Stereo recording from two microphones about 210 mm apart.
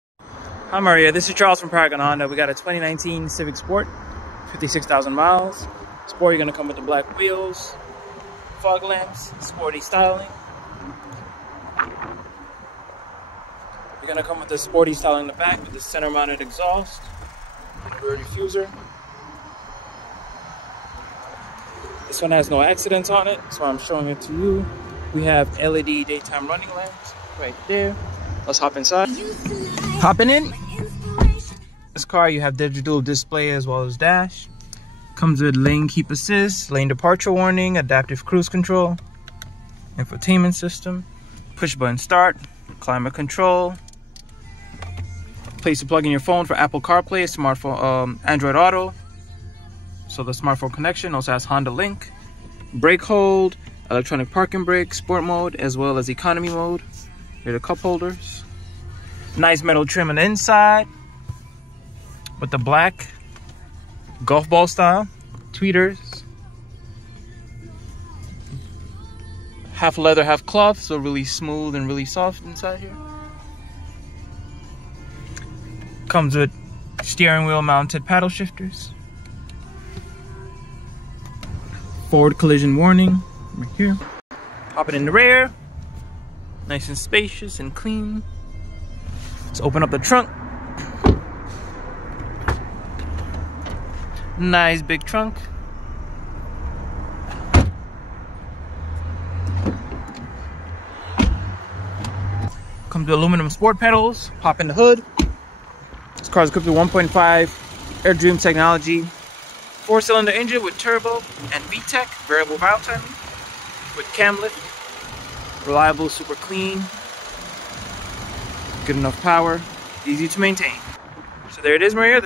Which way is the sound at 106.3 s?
5° right (ahead or behind).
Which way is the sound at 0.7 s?
10° right (ahead or behind).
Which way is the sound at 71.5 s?
10° left (ahead or behind).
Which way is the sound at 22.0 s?
30° right (ahead or behind).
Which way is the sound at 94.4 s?
Centre (ahead or behind).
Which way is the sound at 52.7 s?
Centre (ahead or behind).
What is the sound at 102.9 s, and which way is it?
Speech, 5° right (ahead or behind).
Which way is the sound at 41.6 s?
Centre (ahead or behind).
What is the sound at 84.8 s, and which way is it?
A man's voice, 5° right (ahead or behind).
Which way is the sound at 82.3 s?
15° left (ahead or behind).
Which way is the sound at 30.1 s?
15° left (ahead or behind).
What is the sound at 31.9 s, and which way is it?
Speech, 15° left (ahead or behind).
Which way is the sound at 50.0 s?
10° left (ahead or behind).